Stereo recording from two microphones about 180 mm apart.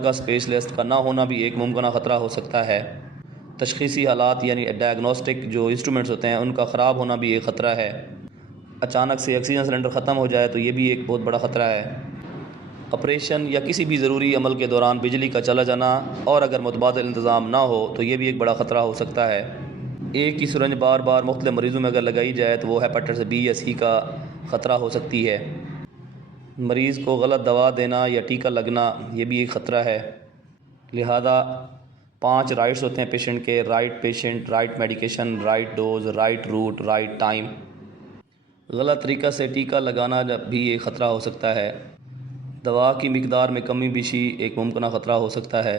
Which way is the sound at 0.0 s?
25° right (ahead or behind).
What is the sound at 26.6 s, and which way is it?
A man's voice, 25° right (ahead or behind).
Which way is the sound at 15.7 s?
20° right (ahead or behind).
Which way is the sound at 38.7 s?
30° right (ahead or behind).